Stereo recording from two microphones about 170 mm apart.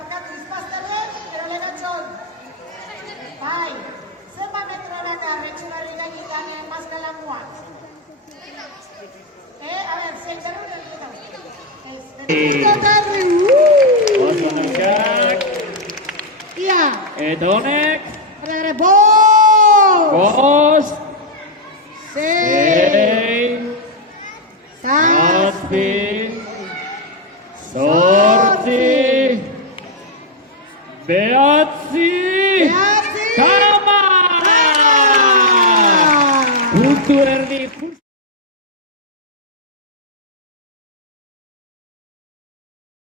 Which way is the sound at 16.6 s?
50° right (ahead or behind).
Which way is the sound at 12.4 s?
55° right (ahead or behind).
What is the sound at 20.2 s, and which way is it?
Speech, 50° right (ahead or behind).